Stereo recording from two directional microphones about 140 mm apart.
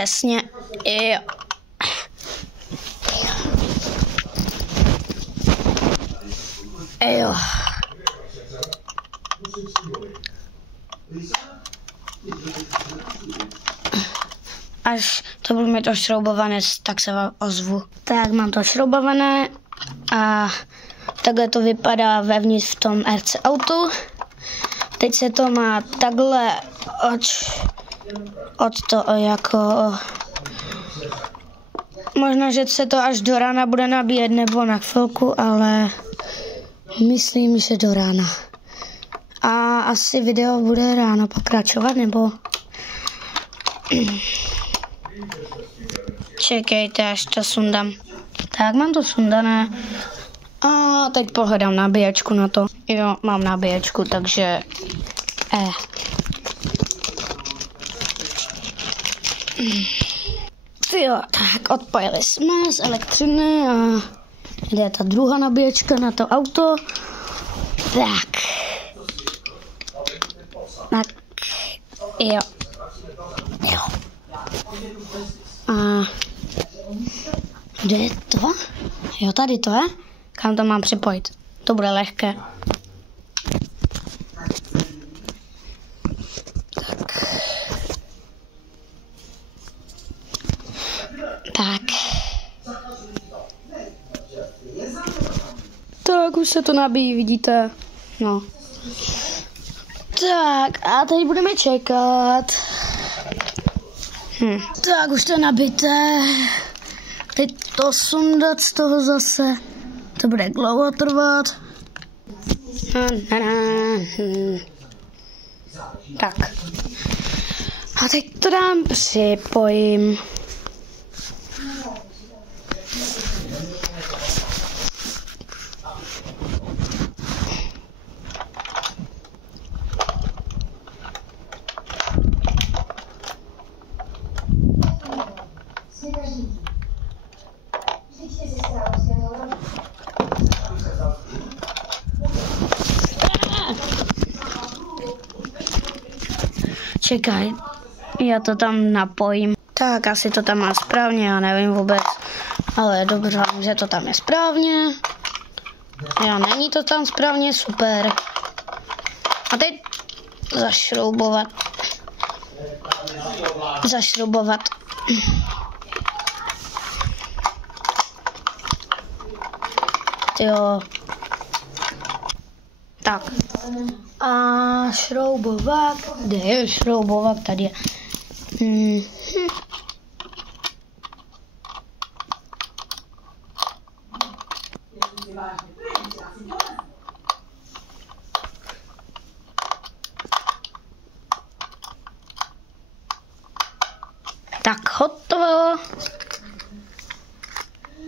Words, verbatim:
Jasně, jo. Jo. Až to budu mít ošroubované, tak se vám ozvu. Tak mám to šroubované a takhle to vypadá vevnitř v tom R C autu. Teď se to má takhle od, od toho jako... Možná, že se to až do rána bude nabíjet nebo na chvilku, ale myslím, že do rána. A asi video bude ráno pokračovat, nebo... Čekejte, až to sundám. Tak, mám to sundané. A teď pohledám nabíječku na to. Jo, mám nabíječku, takže... Eh. Jo, tak odpojili jsme z elektřiny a jde ta druhá nabíječka na to auto. Tak. Tak. Jo. Jo. A kde je to? Jo, tady to je. Kam to mám připojit? To bude lehké. Tak. Tak. Tak, už se to nabíjí, vidíte? No. Tak, a teď budeme čekat. Hm. Tak, už to je nabité. Teď to sundat z toho zase. To bude dlouho trvat. Tak. A teď to dám připojím. Čekaj, já to tam napojím. Tak, asi to tam má správně, já nevím vůbec. Ale dobře, že to tam je správně. Jo, není to tam správně, super. A teď zašroubovat. Zašroubovat. Jo. Tak. A šroubovák, kde je šroubovák, tady je. Hmm. Tak, hotovo.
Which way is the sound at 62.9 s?
15° left (ahead or behind).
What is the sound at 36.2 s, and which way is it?
Speech, 30° left (ahead or behind).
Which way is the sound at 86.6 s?
25° right (ahead or behind).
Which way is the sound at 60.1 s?
10° right (ahead or behind).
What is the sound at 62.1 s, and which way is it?
Speech, 35° left (ahead or behind).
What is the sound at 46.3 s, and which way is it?
Speech, 5° right (ahead or behind).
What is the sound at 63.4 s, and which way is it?
Speech, 5° right (ahead or behind).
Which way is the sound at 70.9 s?
15° right (ahead or behind).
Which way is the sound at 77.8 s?
55° left (ahead or behind).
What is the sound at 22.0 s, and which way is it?
Speech, 5° left (ahead or behind).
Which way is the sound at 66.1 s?
10° right (ahead or behind).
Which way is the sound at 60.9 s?
15° right (ahead or behind).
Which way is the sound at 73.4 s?
20° left (ahead or behind).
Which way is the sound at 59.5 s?
5° left (ahead or behind).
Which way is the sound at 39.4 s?
20° left (ahead or behind).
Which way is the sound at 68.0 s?
5° left (ahead or behind).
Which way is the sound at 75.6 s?
30° left (ahead or behind).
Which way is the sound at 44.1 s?
15° left (ahead or behind).